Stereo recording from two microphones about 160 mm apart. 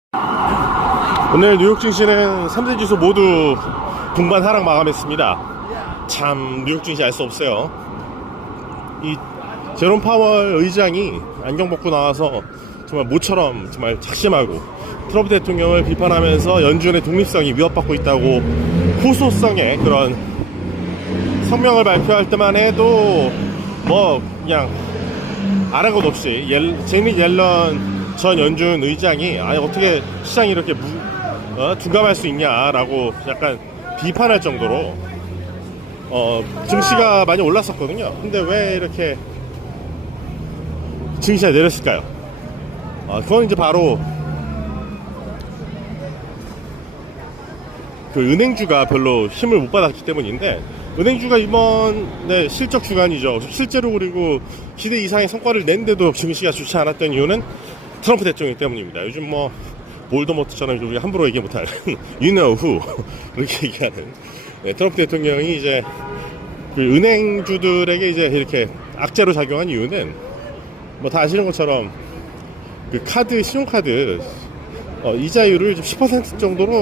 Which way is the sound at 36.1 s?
55° right (ahead or behind).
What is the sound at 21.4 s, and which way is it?
Speech, 50° right (ahead or behind).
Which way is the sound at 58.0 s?
50° right (ahead or behind).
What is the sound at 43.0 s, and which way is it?
Speech, 55° right (ahead or behind).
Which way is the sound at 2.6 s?
45° right (ahead or behind).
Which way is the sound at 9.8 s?
60° right (ahead or behind).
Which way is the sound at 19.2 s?
55° right (ahead or behind).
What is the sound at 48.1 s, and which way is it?
Speech, 55° right (ahead or behind).